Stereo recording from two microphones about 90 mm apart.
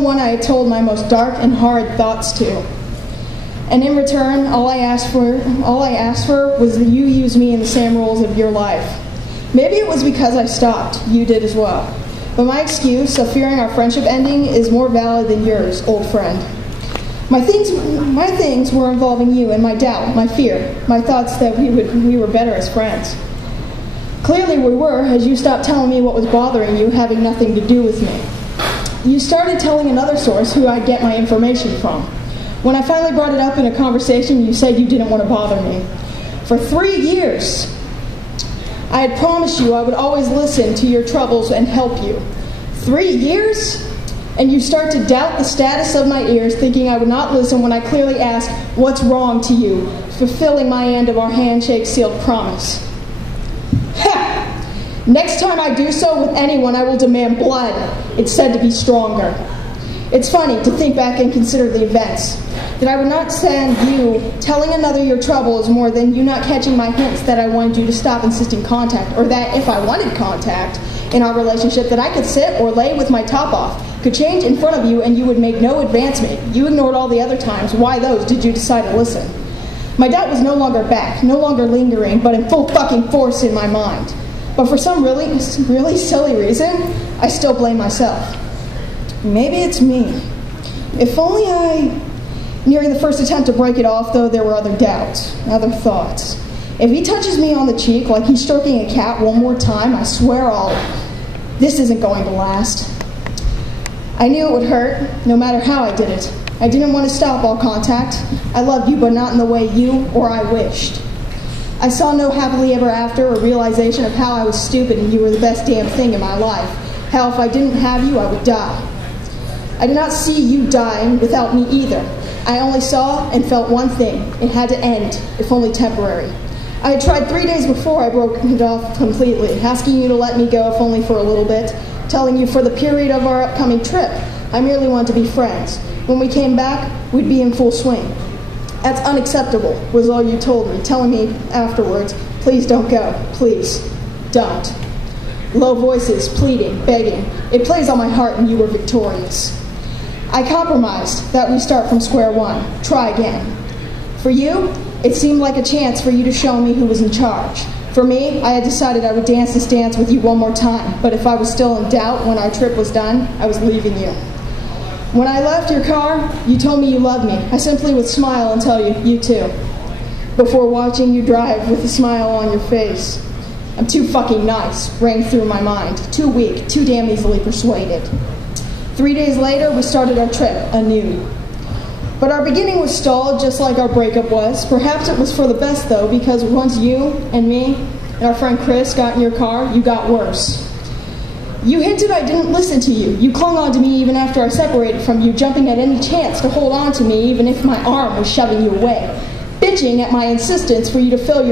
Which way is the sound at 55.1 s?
45° left (ahead or behind).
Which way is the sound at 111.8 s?
45° left (ahead or behind).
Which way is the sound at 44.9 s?
45° left (ahead or behind).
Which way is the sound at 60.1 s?
50° left (ahead or behind).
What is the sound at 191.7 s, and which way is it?
A woman's voice, 45° left (ahead or behind).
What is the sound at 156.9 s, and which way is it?
A woman's voice, 45° left (ahead or behind).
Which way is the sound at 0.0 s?
50° left (ahead or behind).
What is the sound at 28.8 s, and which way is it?
A woman's voice, 45° left (ahead or behind).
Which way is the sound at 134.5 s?
45° left (ahead or behind).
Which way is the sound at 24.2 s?
45° left (ahead or behind).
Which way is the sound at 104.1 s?
45° left (ahead or behind).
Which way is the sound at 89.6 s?
45° left (ahead or behind).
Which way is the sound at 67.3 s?
50° left (ahead or behind).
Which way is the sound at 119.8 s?
45° left (ahead or behind).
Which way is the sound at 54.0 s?
50° left (ahead or behind).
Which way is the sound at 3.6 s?
50° left (ahead or behind).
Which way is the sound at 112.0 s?
45° left (ahead or behind).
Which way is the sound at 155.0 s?
45° left (ahead or behind).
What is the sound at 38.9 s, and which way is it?
A woman's voice, 50° left (ahead or behind).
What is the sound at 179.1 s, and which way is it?
A woman's voice, 45° left (ahead or behind).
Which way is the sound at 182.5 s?
45° left (ahead or behind).